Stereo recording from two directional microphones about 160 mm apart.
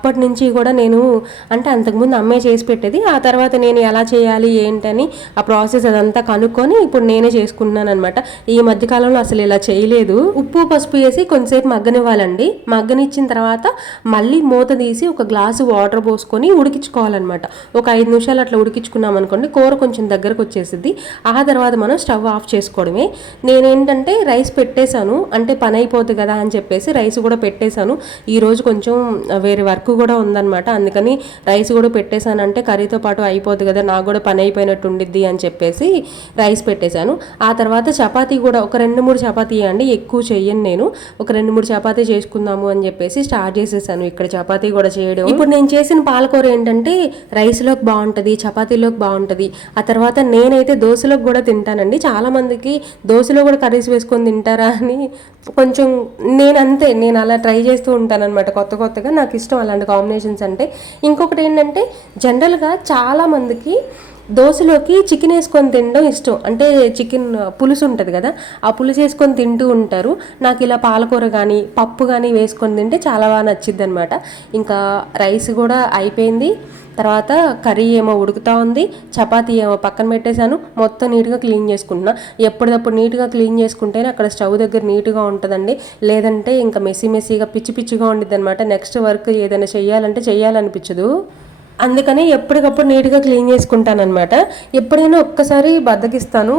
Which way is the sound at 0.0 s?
30° right (ahead or behind).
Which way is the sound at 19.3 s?
30° right (ahead or behind).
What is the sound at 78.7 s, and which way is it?
A woman's voice, 30° right (ahead or behind).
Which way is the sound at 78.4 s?
45° right (ahead or behind).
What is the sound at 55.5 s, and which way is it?
A woman's voice, 15° right (ahead or behind).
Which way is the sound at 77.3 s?
30° right (ahead or behind).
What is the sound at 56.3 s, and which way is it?
A woman's voice, 25° right (ahead or behind).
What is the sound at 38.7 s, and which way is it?
A woman's voice, 25° right (ahead or behind).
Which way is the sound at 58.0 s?
30° right (ahead or behind).